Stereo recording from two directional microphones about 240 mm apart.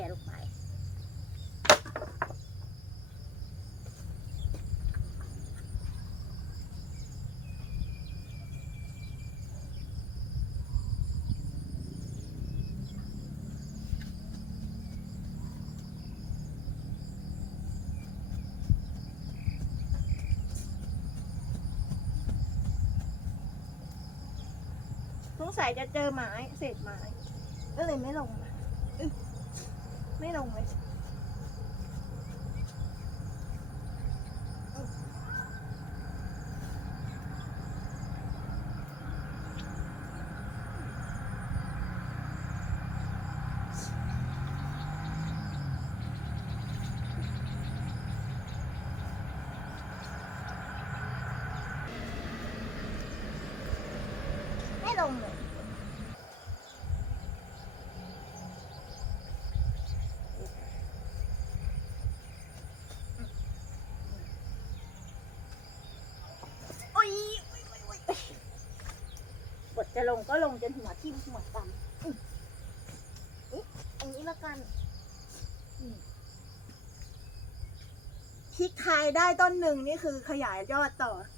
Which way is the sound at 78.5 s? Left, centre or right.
Centre.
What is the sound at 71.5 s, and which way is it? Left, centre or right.
A woman's voice, centre.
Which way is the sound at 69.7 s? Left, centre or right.
Centre.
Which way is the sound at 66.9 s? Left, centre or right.
Centre.